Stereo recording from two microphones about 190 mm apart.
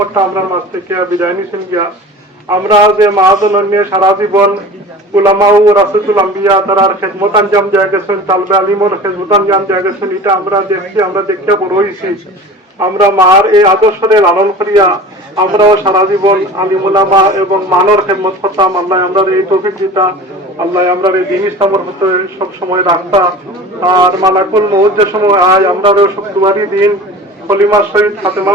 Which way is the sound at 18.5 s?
25° right (ahead or behind).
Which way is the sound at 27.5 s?
15° right (ahead or behind).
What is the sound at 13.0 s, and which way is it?
A man's voice, 15° right (ahead or behind).